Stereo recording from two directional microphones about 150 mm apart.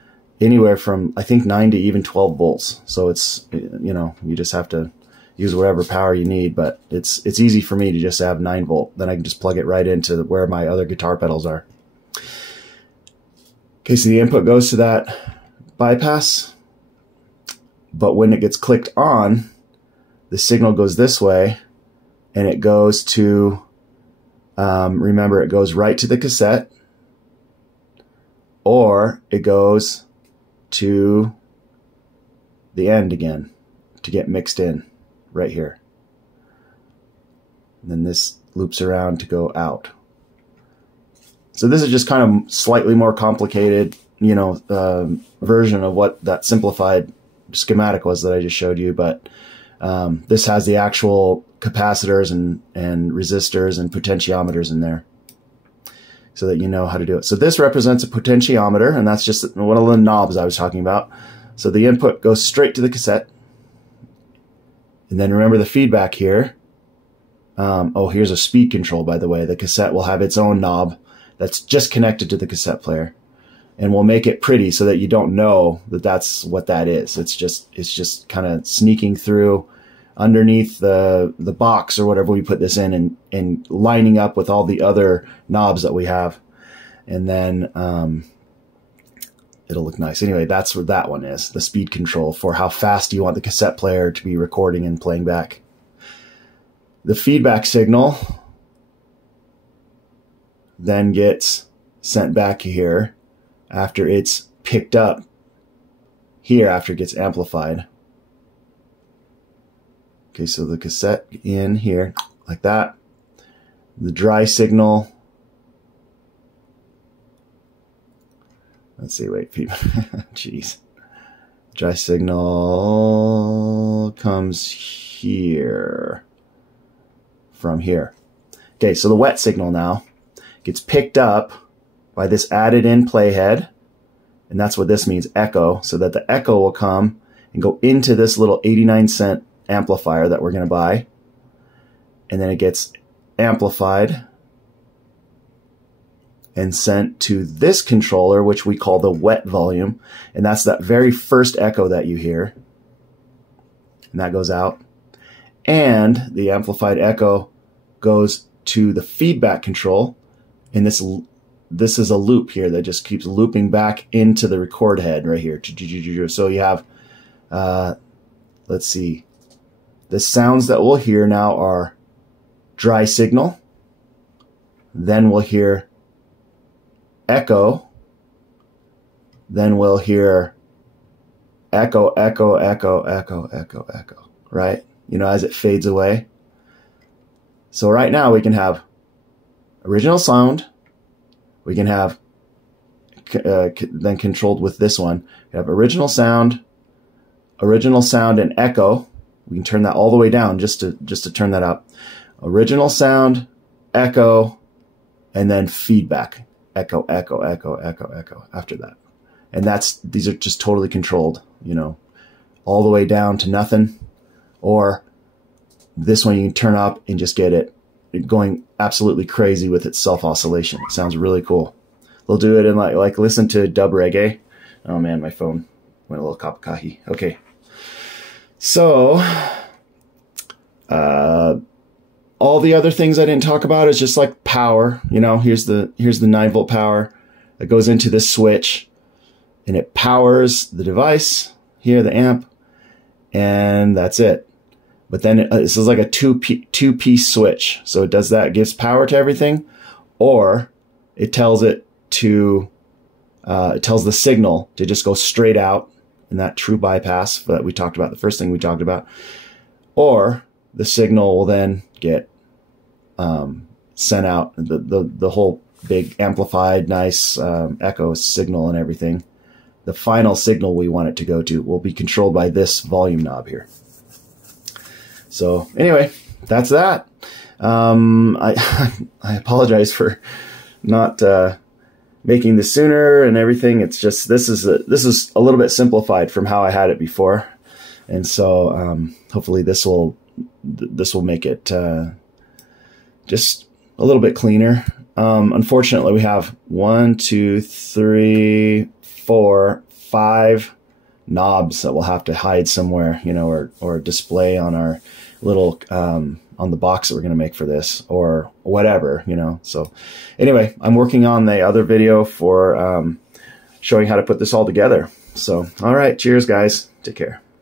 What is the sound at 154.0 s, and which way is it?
Speech, 20° right (ahead or behind).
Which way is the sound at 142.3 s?
20° right (ahead or behind).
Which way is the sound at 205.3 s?
25° right (ahead or behind).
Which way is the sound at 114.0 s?
30° right (ahead or behind).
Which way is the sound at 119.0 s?
40° right (ahead or behind).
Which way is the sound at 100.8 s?
35° right (ahead or behind).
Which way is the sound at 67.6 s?
40° right (ahead or behind).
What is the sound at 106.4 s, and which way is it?
Speech, 35° right (ahead or behind).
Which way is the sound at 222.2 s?
25° right (ahead or behind).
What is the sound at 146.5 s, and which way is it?
Speech, 25° right (ahead or behind).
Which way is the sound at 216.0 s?
25° right (ahead or behind).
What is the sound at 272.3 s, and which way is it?
Speech, 30° right (ahead or behind).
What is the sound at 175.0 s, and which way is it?
Speech, 25° right (ahead or behind).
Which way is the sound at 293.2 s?
55° right (ahead or behind).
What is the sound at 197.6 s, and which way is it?
Speech, 30° right (ahead or behind).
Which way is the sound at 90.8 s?
35° right (ahead or behind).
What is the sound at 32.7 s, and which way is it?
Speech, 30° right (ahead or behind).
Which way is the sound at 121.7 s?
35° right (ahead or behind).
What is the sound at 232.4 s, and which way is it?
Speech, 50° right (ahead or behind).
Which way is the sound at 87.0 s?
35° right (ahead or behind).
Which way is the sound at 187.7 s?
30° right (ahead or behind).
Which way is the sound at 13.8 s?
40° right (ahead or behind).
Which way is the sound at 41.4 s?
25° right (ahead or behind).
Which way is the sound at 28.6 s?
25° right (ahead or behind).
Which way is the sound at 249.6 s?
45° right (ahead or behind).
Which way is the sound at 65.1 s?
35° right (ahead or behind).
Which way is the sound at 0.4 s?
25° right (ahead or behind).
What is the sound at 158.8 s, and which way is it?
Speech, 40° right (ahead or behind).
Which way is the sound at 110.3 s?
30° right (ahead or behind).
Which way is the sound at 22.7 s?
25° right (ahead or behind).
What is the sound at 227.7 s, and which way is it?
Gasp, 40° right (ahead or behind).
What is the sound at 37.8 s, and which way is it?
Speech, 25° right (ahead or behind).